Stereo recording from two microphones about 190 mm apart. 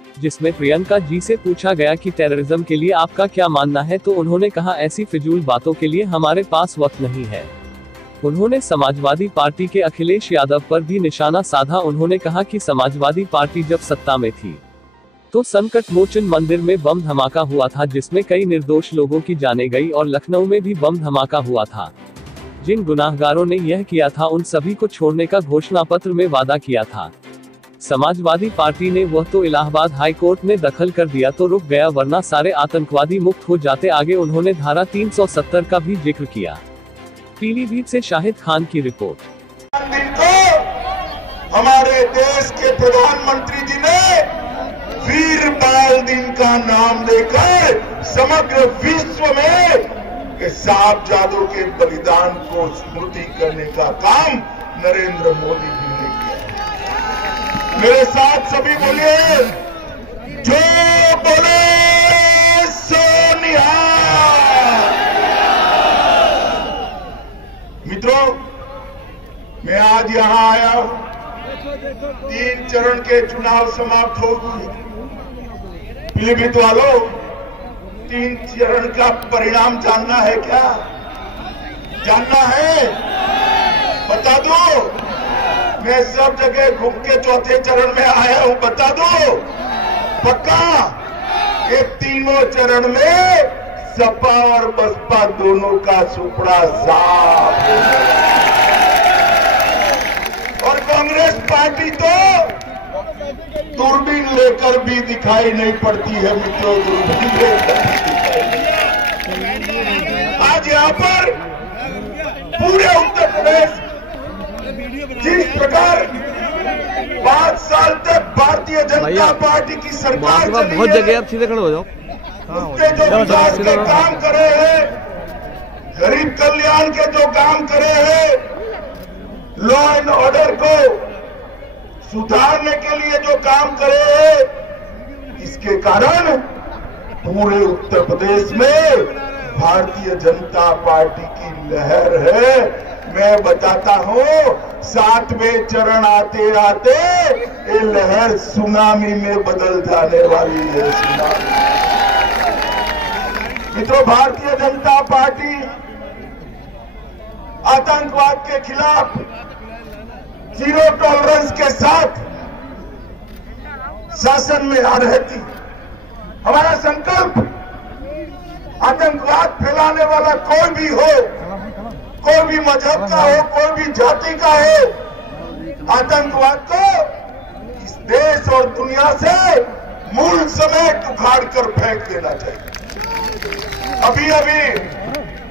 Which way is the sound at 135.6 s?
45° left (ahead or behind).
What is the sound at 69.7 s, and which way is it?
Chant, 45° left (ahead or behind).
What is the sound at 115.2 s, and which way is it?
Music, 50° left (ahead or behind).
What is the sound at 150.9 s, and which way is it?
Run, 55° left (ahead or behind).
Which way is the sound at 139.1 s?
60° left (ahead or behind).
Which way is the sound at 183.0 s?
55° left (ahead or behind).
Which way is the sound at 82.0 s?
45° left (ahead or behind).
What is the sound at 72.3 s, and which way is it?
Chant, 45° left (ahead or behind).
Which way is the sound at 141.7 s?
40° left (ahead or behind).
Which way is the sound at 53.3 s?
50° left (ahead or behind).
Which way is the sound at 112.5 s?
55° left (ahead or behind).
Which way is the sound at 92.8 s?
50° left (ahead or behind).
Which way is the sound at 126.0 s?
45° left (ahead or behind).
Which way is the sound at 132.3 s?
45° left (ahead or behind).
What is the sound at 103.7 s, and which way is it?
A man's voice, 45° left (ahead or behind).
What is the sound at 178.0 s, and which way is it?
A man's voice, 50° left (ahead or behind).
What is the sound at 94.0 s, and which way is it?
Music, 50° left (ahead or behind).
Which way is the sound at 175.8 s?
45° left (ahead or behind).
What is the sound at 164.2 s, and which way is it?
A man's voice, 45° left (ahead or behind).